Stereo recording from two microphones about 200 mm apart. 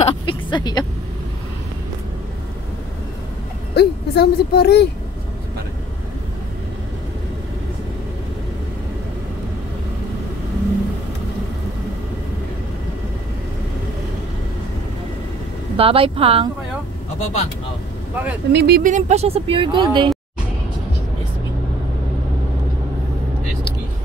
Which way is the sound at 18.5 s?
55° right (ahead or behind).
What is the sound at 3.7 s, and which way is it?
A woman's voice, 55° left (ahead or behind).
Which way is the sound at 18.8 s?
35° right (ahead or behind).